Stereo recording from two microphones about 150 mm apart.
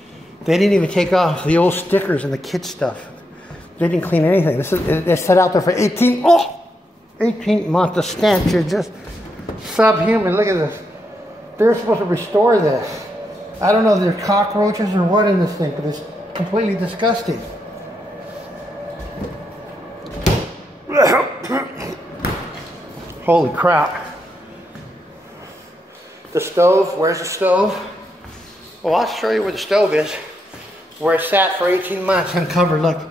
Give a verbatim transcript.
They didn't even take off the old stickers and the kid stuff. They didn't clean anything. This is, they sat out there for eighteen, oh, eighteen months. The stench is just subhuman. Look at this. They're supposed to restore this. I don't know if there's cockroaches or what in this thing, but it's completely disgusting. Holy crap. The stove, where's the stove? Well, I'll show you where the stove is. Where it sat for eighteen months uncovered, look.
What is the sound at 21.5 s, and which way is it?
Cough, 20° right (ahead or behind).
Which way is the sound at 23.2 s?
10° right (ahead or behind).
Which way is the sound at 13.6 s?
20° right (ahead or behind).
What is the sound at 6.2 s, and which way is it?
A man's voice, 5° left (ahead or behind).